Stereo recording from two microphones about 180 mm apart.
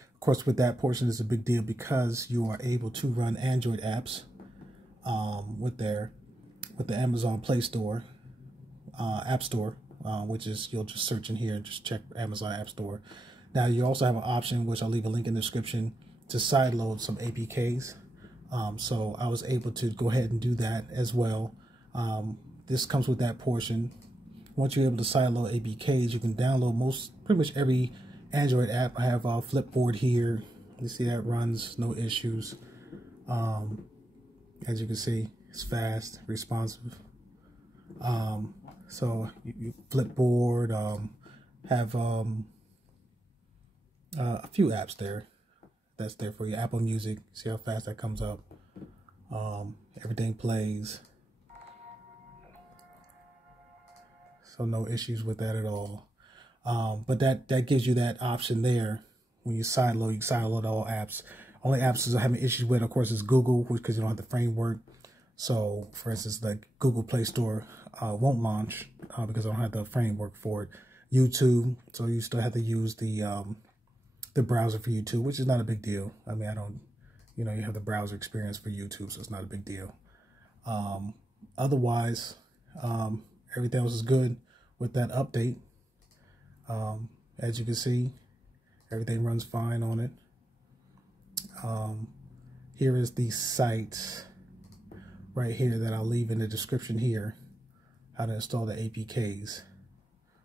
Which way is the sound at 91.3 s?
20° right (ahead or behind).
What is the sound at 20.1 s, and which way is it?
Speech, 20° right (ahead or behind).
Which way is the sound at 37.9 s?
20° right (ahead or behind).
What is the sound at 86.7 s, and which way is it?
Speech, 15° right (ahead or behind).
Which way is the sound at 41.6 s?
30° right (ahead or behind).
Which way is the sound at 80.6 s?
25° right (ahead or behind).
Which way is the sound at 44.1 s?
35° right (ahead or behind).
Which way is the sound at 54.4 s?
20° right (ahead or behind).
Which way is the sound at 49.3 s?
35° right (ahead or behind).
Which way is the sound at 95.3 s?
20° right (ahead or behind).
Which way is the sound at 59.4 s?
15° right (ahead or behind).